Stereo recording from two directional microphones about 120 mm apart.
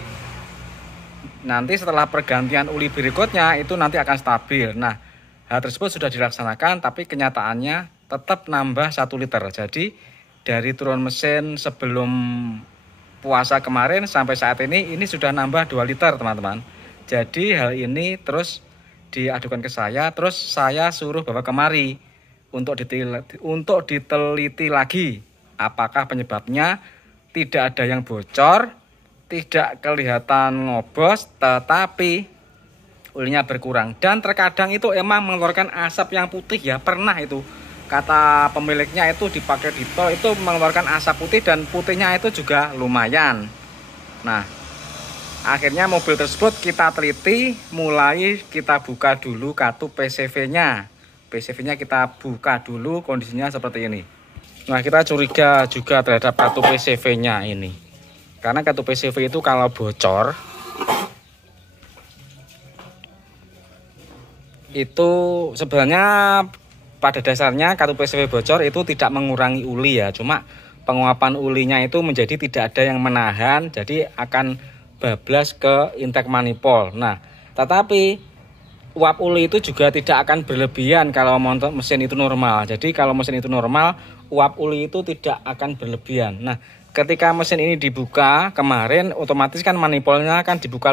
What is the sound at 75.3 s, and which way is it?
Speech, 50° right (ahead or behind).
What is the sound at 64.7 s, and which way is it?
Speech, 40° right (ahead or behind).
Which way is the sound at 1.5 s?
30° right (ahead or behind).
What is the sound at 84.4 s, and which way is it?
Speech, 60° right (ahead or behind).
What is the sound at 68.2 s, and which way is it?
Speech, 20° right (ahead or behind).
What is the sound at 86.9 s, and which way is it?
Speech, 30° right (ahead or behind).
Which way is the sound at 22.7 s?
35° right (ahead or behind).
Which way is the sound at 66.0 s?
25° right (ahead or behind).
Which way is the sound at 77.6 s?
55° right (ahead or behind).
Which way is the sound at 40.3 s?
20° right (ahead or behind).